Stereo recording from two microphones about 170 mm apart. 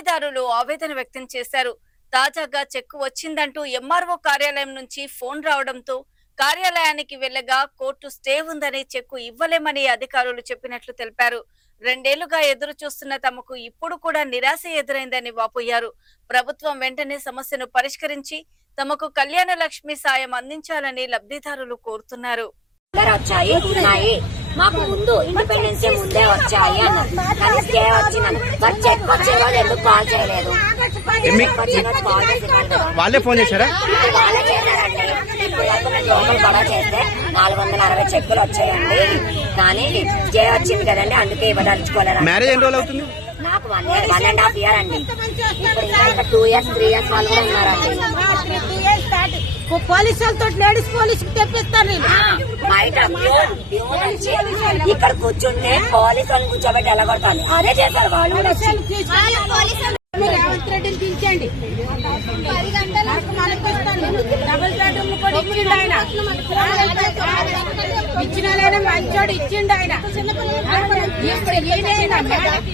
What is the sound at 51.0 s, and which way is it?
Speech, 25° right (ahead or behind).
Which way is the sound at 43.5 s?
40° right (ahead or behind).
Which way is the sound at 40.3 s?
40° right (ahead or behind).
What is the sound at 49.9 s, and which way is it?
A man's voice, centre (ahead or behind).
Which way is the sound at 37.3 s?
35° right (ahead or behind).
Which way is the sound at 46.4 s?
20° right (ahead or behind).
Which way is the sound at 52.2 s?
90° right.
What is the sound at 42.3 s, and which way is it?
A man's voice, centre (ahead or behind).